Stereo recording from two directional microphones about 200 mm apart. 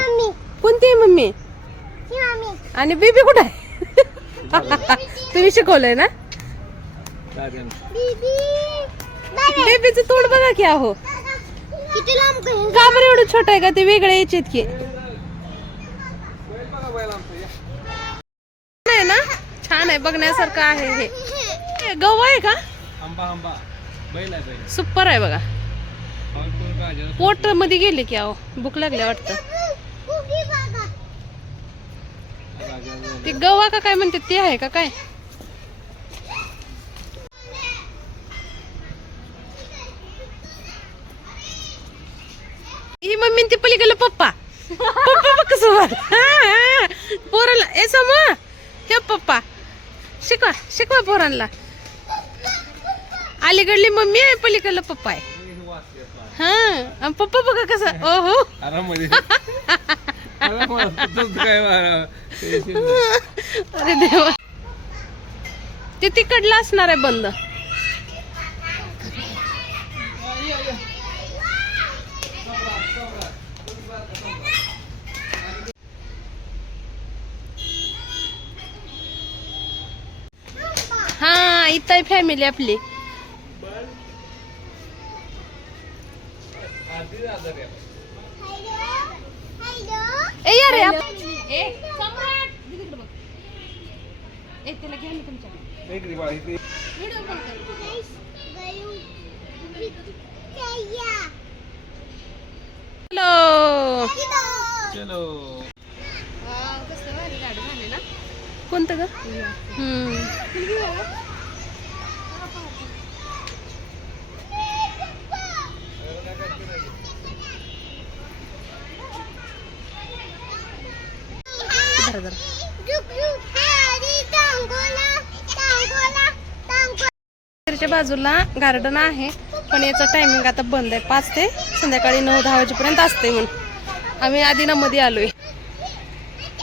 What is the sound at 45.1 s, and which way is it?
Snicker, 10° right (ahead or behind).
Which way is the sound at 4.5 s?
10° right (ahead or behind).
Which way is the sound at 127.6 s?
5° left (ahead or behind).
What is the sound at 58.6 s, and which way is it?
Speech, 60° right (ahead or behind).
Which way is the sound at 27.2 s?
5° right (ahead or behind).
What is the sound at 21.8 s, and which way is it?
Speech, 5° right (ahead or behind).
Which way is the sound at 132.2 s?
30° left (ahead or behind).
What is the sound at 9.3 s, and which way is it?
Speech, centre (ahead or behind).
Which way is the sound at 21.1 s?
15° right (ahead or behind).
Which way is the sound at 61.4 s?
70° right (ahead or behind).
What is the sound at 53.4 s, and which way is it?
Speech, centre (ahead or behind).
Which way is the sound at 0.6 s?
10° right (ahead or behind).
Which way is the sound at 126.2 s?
10° right (ahead or behind).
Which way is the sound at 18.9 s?
5° right (ahead or behind).